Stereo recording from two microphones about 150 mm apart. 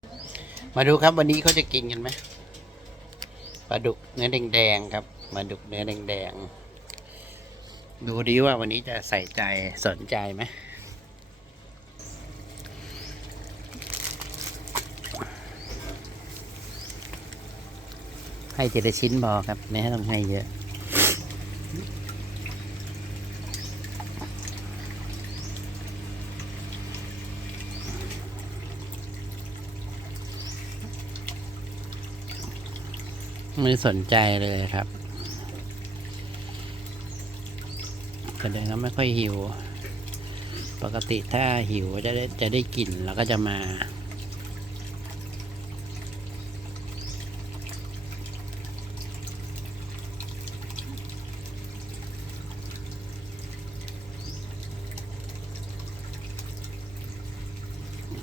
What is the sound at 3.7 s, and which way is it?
Speech, 10° right (ahead or behind).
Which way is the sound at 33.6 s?
35° right (ahead or behind).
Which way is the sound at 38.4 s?
35° right (ahead or behind).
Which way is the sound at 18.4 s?
20° right (ahead or behind).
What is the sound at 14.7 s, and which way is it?
Drip, 15° right (ahead or behind).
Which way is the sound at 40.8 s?
35° right (ahead or behind).